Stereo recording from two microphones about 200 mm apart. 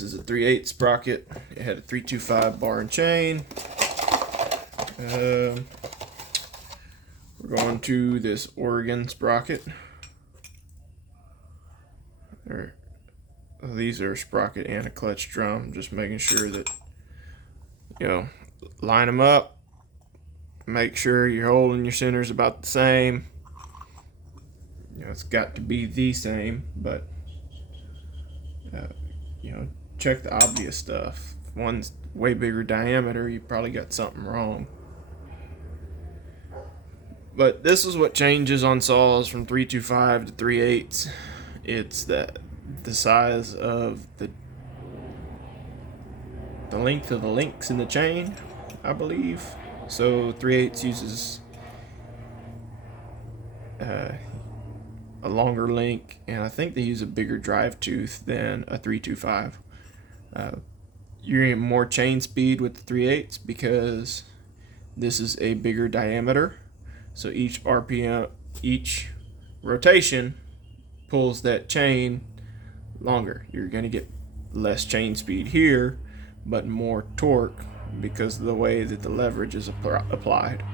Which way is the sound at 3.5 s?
35° right (ahead or behind).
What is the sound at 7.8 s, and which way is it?
Speech, 55° right (ahead or behind).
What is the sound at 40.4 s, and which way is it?
Speech, 55° right (ahead or behind).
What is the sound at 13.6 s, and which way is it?
Speech, 55° right (ahead or behind).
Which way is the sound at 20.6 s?
55° right (ahead or behind).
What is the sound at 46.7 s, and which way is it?
Speech, 55° right (ahead or behind).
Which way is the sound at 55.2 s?
60° right (ahead or behind).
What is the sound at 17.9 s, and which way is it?
Speech, 55° right (ahead or behind).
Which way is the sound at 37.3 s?
55° right (ahead or behind).